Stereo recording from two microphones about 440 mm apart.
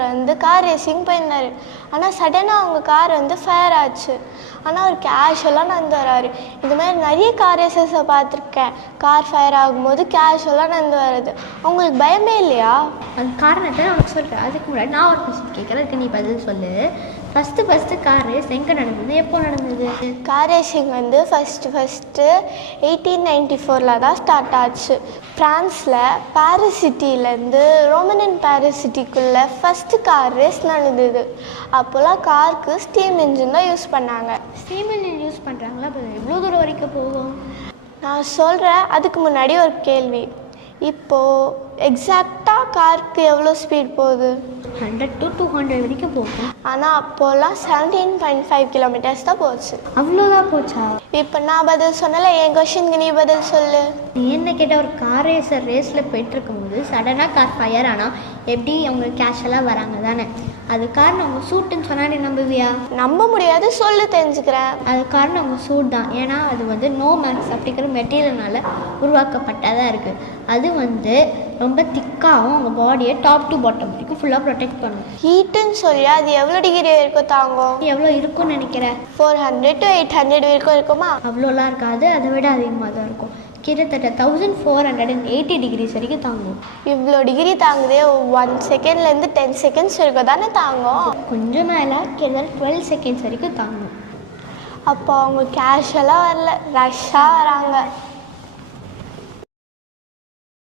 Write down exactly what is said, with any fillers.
வந்து car racing போயிருந்தார். ஆனால் சடனாக அவங்க கார் வந்து ஃபயர் ஆச்சு. ஆனால் அவர் கேஷுவலாக நடந்து வராரு. இந்த மாதிரி நிறைய கார் ரேசஸை பார்த்துருக்கேன். கார் ஃபயர் ஆகும்போது கேஷுவலாக நடந்து வர்றது. அவங்களுக்கு பயமே இல்லையா? அந்த காரணத்தை நான் சொல்கிறேன். அதுக்கு முன்னாடி நான் ஒரு கொஸ்டின் கேட்குறேன், நீ பதில் சொல்லு. ஃபஸ்ட்டு ஃபஸ்ட்டு கார் ரேஸ் எங்கே நடந்தது, எப்போ நடந்தது? கார் ரேசிங் வந்து ஃபஸ்ட்டு ஃபஸ்ட்டு எயிட்டீன் நைன்டி ஃபோரில் தான் ஸ்டார்ட் ஆச்சு. ஃப்ரான்ஸில் பாரிஸ் சிட்டியிலேருந்து ரோமன் பாரிஸ் சிட்டிக்குள்ளே ஃபஸ்ட்டு கார் ரேஸ் நடந்தது. அப்போல்லாம் காருக்கு ஸ்டீம் இன்ஜின் தான் யூஸ் பண்ணாங்க. ஸ்டீம் இன்ஜின் யூஸ் பண்ணுறாங்களா? அப்போ எவ்வளோ தூரம் வரைக்கும் போகும்? நான் சொல்கிறேன். அதுக்கு முன்னாடி ஒரு கேள்வி. இப்போது எக்ஸாக்டாக காருக்கு எவ்வளோ ஸ்பீட் போகுது? ஹண்ட்ரட் டு டூ ஹண்ட்ரட் வரைக்கும் போகும். ஆனால் அப்போல்லாம் செவன்டீன் பாயிண்ட் ஃபைவ் கிலோமீட்டர்ஸ் தான் போச்சு. அவ்வளோதான் போச்சா? இப்போ நான் பதில் சொன்னல, என் கொஷனுக்கு நீ பதில் சொல்லு. நீ என்ன கேட்டால் ஒரு கார் ரேசர் ரேஸில் போய்ட்டுருக்கும் போது சடனாக கார் ஃபயர் ஆனால் எப்படி அவங்க கேஷுவலாக வராங்க தானே? அது காரணம் அவங்க சூட்டுன்னு சொன்னால் நீ நம்புவியா? நம்ப முடியாது, சொல்லு தெரிஞ்சுக்கிறேன். அது காரணம் அவங்க சூட் தான். ஏன்னா அது வந்து நோ மேக்ஸ் அப்படிங்கிற மெட்டீரியல்னால உருவாக்கப்பட்டதாக இருக்குது. அது வந்து ரொம்ப திக்காகவும் அவங்க பாடியை டாப் டு பாட்டம் வரைக்கும் ஃபுல்லாக ப்ரொடெக்ட் பண்ணும். ஹீட்டுன்னு சொல்லி அது எவ்வளோ டிகிரி வரைக்கும் தாங்கும்? எவ்வளோ இருக்கும்னு நினைக்கிறேன்? Four hundred to eight hundred வரைக்கும் இருக்குமா? அவ்வளோலாம் இருக்காது, அதை விட அதிகமாக தான் இருக்கும். கிட்டத்தட்ட thousand four hundred and eighty decrease வரைக்கும் தாங்கும். இவ்வளோ டிகிரி தாங்குதே. ஒன் செகண்ட்லேருந்து டென் செகண்ட்ஸ் வரைக்கும் தானே தாங்கும்? கொஞ்சம் மேலே கிட்டத்தட்ட டுவெல் செகண்ட்ஸ் வரைக்கும் தாங்கும். அப்போ அவங்க கேஷுவலாக வரல, ரஷ்ஷாக வராங்க.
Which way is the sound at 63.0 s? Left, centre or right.
Right.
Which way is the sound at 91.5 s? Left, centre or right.
Left.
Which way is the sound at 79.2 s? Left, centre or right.
Right.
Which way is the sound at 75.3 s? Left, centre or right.
Right.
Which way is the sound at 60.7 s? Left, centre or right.
Left.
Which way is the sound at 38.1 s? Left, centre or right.
Right.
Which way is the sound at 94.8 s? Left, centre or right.
Right.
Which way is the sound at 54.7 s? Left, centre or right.
Centre.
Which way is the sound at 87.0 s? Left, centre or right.
Right.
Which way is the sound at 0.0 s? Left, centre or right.
Right.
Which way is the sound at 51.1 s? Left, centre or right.
Right.